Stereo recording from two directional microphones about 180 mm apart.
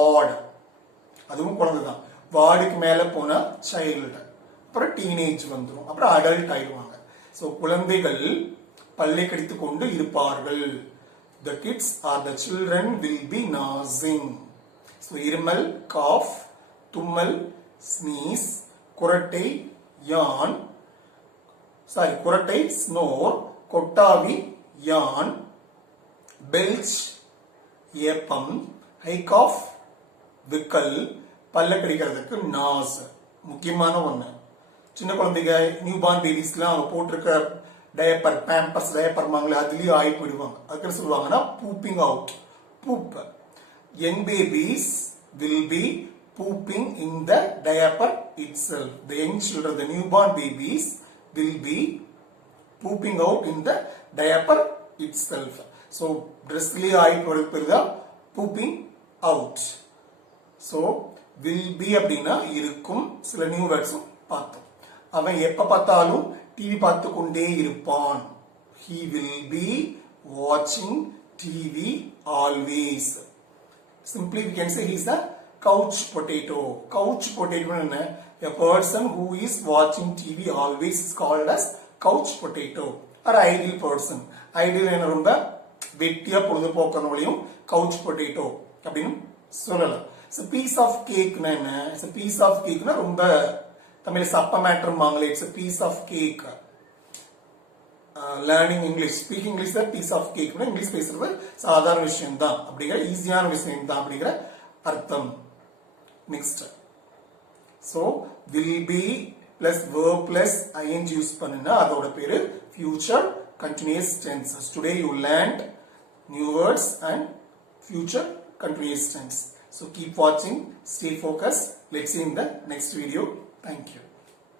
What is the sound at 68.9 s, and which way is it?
Speech, 15° left (ahead or behind).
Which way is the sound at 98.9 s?
15° left (ahead or behind).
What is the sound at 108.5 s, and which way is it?
Speech, 15° left (ahead or behind).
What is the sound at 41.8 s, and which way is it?
Speech, 15° left (ahead or behind).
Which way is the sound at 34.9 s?
15° left (ahead or behind).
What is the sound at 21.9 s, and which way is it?
Speech, 15° left (ahead or behind).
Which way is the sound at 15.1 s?
15° left (ahead or behind).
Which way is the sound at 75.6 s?
15° left (ahead or behind).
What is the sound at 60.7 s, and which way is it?
Speech, 20° left (ahead or behind).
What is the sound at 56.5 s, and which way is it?
Speech, 15° left (ahead or behind).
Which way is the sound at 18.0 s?
15° left (ahead or behind).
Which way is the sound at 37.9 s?
15° left (ahead or behind).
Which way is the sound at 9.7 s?
15° left (ahead or behind).